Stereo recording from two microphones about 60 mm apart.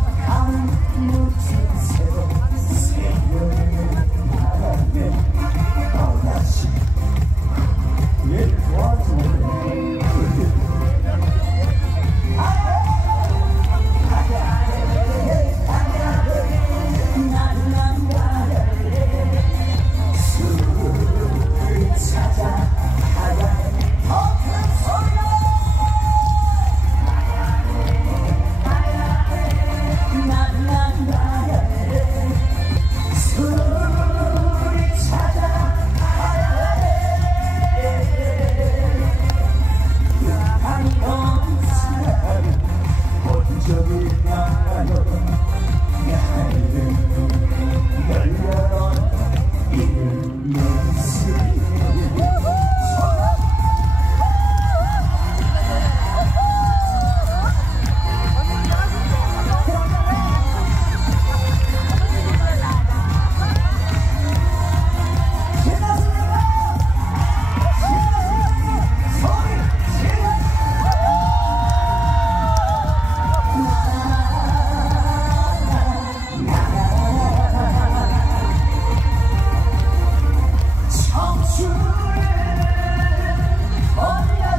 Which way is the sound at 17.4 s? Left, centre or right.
Right.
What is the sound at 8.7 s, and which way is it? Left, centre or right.
Music, right.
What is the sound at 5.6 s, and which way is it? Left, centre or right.
Music, right.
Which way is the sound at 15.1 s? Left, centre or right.
Right.